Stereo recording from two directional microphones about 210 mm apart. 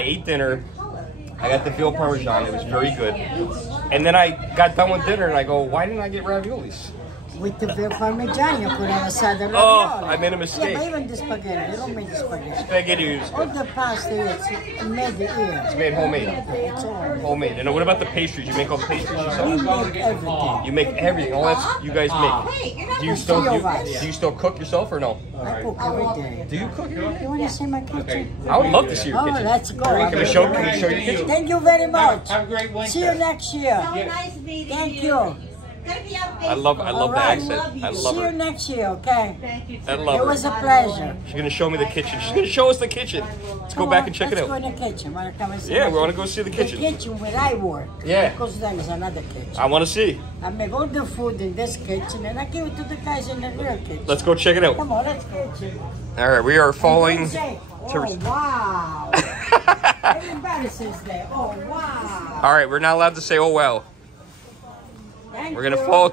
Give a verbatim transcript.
ate dinner. I got the veal parmesan. It was very good. And then I got done with dinner and I go, why didn't I get raviolis? With the veal parmesan, you could have a side of ravioli. Oh, I made a mistake. Yeah, but even the spaghetti, they don't make the spaghetti. Spaghetti is good. All the pasta, it's made here. It's made homemade. It's all homemade. And what about the pastries? You make all the pastries yourself? You make everything. You make everything. All that's you guys make. Do you still do, do you still cook yourself or no? I cook every day. Do you cook? You want to see my kitchen? I would love to see your kitchen. Oh, let's go. Can we show, can we show your kitchen? Thank you very much. Have a great winter. See you next year. So nice meeting Thank you. I love I love right. the accent. I love See her. you next year, okay? Thank you. I love it her. was a pleasure. She's gonna show me the kitchen. She's gonna show us the kitchen. Let's go Come back on, and check it out. Let's go in the kitchen. Wanna come and see yeah, we wanna go see the kitchen. The kitchen where I work. Yeah. Because there is another kitchen. I wanna see. I make all the food in this kitchen and I give it to the guys in the real kitchen. Let's go check it out. Come on, let's go. All right, we are falling. Say, oh wow! Everybody says that. Oh wow! All right, we're not allowed to say oh wow. Thank We're gonna you. fall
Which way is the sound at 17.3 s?
5° right (ahead or behind).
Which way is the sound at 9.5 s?
10° right (ahead or behind).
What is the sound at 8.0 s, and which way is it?
A woman's voice, 15° left (ahead or behind).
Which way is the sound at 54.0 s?
5° right (ahead or behind).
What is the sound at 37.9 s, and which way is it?
A woman's voice, 25° left (ahead or behind).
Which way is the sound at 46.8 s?
20° left (ahead or behind).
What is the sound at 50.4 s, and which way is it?
A woman's voice, 25° left (ahead or behind).